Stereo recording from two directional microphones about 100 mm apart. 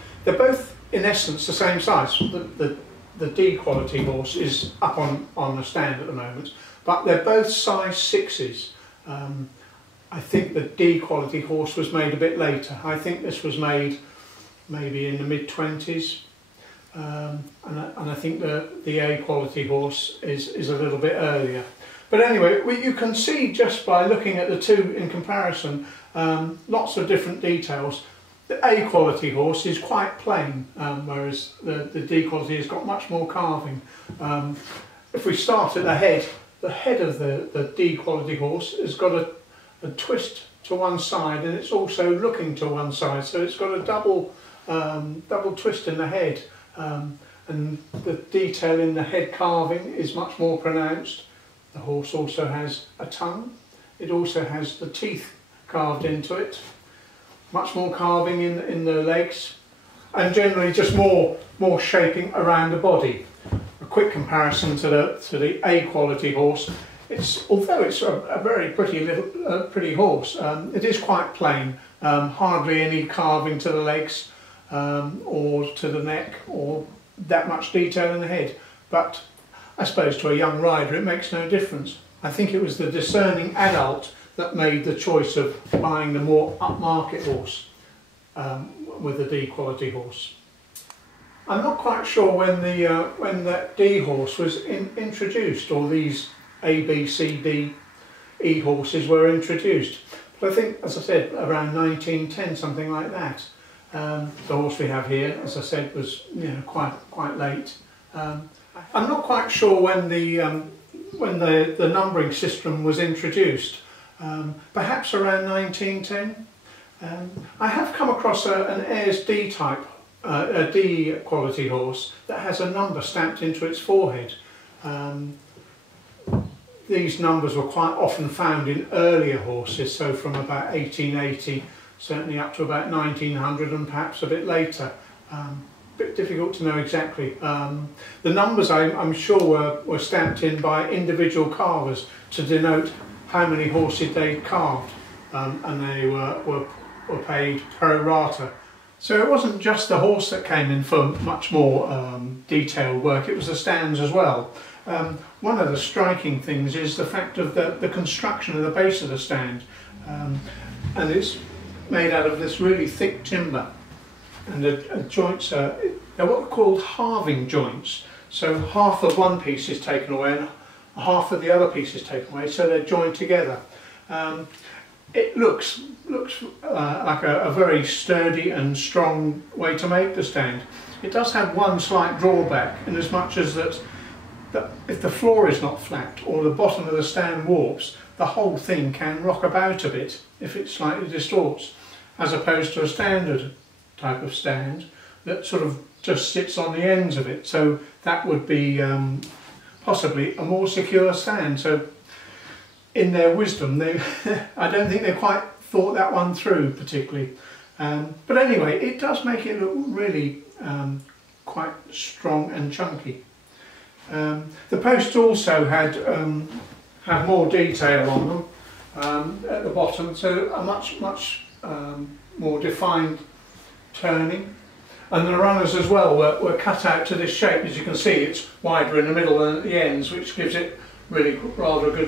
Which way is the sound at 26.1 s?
20° left (ahead or behind).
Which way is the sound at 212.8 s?
Centre (ahead or behind).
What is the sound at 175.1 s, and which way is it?
Speech, 10° right (ahead or behind).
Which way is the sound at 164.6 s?
Centre (ahead or behind).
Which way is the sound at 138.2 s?
20° left (ahead or behind).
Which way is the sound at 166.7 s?
10° right (ahead or behind).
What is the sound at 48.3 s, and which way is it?
Speech, 15° left (ahead or behind).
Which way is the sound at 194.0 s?
15° right (ahead or behind).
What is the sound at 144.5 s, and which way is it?
Speech, 15° left (ahead or behind).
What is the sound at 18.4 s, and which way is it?
Speech, 15° left (ahead or behind).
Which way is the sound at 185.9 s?
10° right (ahead or behind).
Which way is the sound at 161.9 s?
5° right (ahead or behind).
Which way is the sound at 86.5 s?
15° left (ahead or behind).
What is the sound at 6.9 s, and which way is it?
Speech, 15° left (ahead or behind).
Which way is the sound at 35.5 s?
20° left (ahead or behind).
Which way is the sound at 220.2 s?
20° left (ahead or behind).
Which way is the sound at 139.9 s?
20° left (ahead or behind).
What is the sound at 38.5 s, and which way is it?
Speech, 15° left (ahead or behind).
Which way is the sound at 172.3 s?
5° right (ahead or behind).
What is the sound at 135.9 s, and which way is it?
Speech, 20° left (ahead or behind).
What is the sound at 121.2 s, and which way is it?
Speech, 15° left (ahead or behind).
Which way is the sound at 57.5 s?
15° left (ahead or behind).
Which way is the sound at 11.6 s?
15° left (ahead or behind).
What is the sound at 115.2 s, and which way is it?
Speech, 20° left (ahead or behind).